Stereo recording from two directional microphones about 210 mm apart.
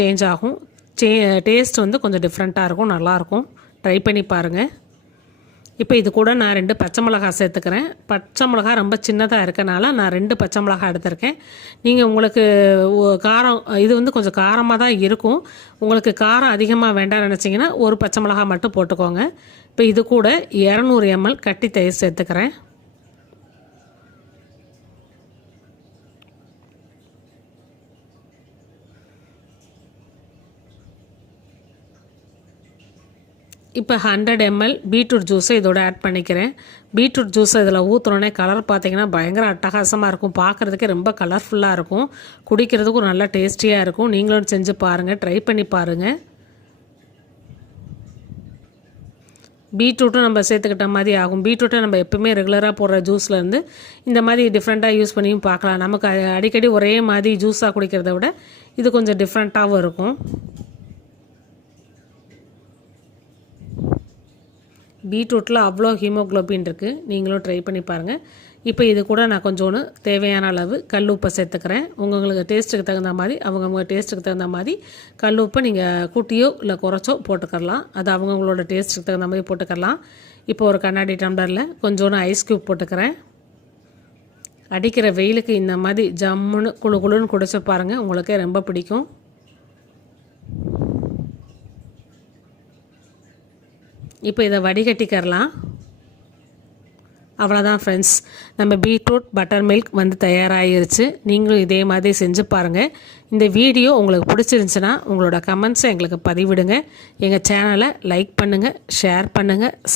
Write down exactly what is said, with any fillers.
Change ஆகும். சே taste வந்து கொஞ்சம் டிஃப்ரெண்ட்டாக இருக்கும், நல்லாயிருக்கும். ட்ரை பண்ணி பாருங்கள். இப்போ இது கூட நான் ரெண்டு பச்சை மிளகாய் சேர்த்துக்கிறேன். பச்சை மிளகாய் ரொம்ப சின்னதாக இருக்கனால நான் ரெண்டு பச்சை மிளகாய் எடுத்திருக்கேன். நீங்கள் உங்களுக்கு காரம் இது வந்து கொஞ்சம் காரமாக தான் இருக்கும். உங்களுக்கு காரம் அதிகமாக வேண்டாம்னு நினச்சிங்கன்னா ஒரு பச்சை மிளகாய் மட்டும் போட்டுக்கோங்க. இப்போ இது கூட இரநூறு எம்எல் கட்டி தயிர் சேர்த்துக்கிறேன். இப்போ ஹண்ட்ரட் எம்எல் பீட்ரூட் ஜூஸை இதோட ஆட் பண்ணிக்கிறேன். பீட்ரூட் ஜூஸை இதில் ஊற்றுனோடனே கலர் பார்த்திங்கன்னா பயங்கர அட்டகாசமாக இருக்கும். பார்க்குறதுக்கே ரொம்ப கலர்ஃபுல்லாக இருக்கும். குடிக்கிறதுக்கும் நல்லா டேஸ்டியாக இருக்கும். நீங்களும் செஞ்சு பாருங்கள், ட்ரை பண்ணி பாருங்கள். பீட்ரூட்டும் நம்ம சேர்த்துக்கிட்ட மாதிரி ஆகும். பீட்ரூட்டை நம்ம எப்பவுமே ரெகுலராக போடுற ஜூஸ்லேருந்து இந்த மாதிரி டிஃப்ரெண்ட்டாக யூஸ் பண்ணியும் பார்க்கலாம். நமக்கு அடிக்கடி ஒரே மாதிரி ஜூஸாக குடிக்கிறத விட இது கொஞ்சம் டிஃப்ரெண்ட்டாகவும் இருக்கும். பீட்ரூட்டில் அவ்வளோ ஹீமோக்ளோபின் இருக்குது. நீங்களும் ட்ரை பண்ணி பாருங்கள். இப்போ இது கூட நான் கொஞ்சோன்னு தேவையான அளவு கல் உப்பை சேர்த்துக்கிறேன். உங்களுக்கு டேஸ்ட்டுக்கு தகுந்த மாதிரி அவங்கவுங்க டேஸ்ட்டுக்கு தகுந்த மாதிரி கல் உப்பை நீங்கள் கூட்டியோ இல்லை குறைச்சோ போட்டுக்கலாம். அது அவங்கவுங்களோட டேஸ்ட்டுக்கு தகுந்த மாதிரி போட்டுக்கலாம். இப்போ ஒரு கண்ணாடி டம்ளரில் கொஞ்சோன்னு ஐஸ் க்யூப் போட்டுக்கிறேன். அடிக்கிற வெயிலுக்கு இந்த மாதிரி ஜம்முன்னு குழு குழுன்னு குடிச்சு பாருங்கள், உங்களுக்கே ரொம்ப பிடிக்கும். இப்போ இதை வடிகட்டிக்கிறலாம். அவ்வளோதான் ஃப்ரெண்ட்ஸ், நம்ம பீட்ரூட் பட்டர் மில்க் வந்து தயாராகிருச்சு. நீங்களும் இதே மாதிரி செஞ்சு பாருங்கள். இந்த வீடியோ உங்களுக்கு பிடிச்சிருந்துச்சுன்னா உங்களோட கமெண்ட்ஸை எங்களுக்கு பதிவிடுங்க. எங்கள் சேனலை லைக் பண்ணுங்கள், ஷேர் பண்ணுங்கள்.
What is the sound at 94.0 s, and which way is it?
A woman's voice, 50° left (ahead or behind).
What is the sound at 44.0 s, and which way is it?
Speech, 50° left (ahead or behind).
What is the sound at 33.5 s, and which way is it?
Speech, 50° left (ahead or behind).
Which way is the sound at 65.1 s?
45° left (ahead or behind).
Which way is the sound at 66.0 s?
45° left (ahead or behind).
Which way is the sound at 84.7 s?
50° left (ahead or behind).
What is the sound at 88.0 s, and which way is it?
A woman's voice, 50° left (ahead or behind).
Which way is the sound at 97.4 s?
50° left (ahead or behind).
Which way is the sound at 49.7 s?
50° left (ahead or behind).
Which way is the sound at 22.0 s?
50° left (ahead or behind).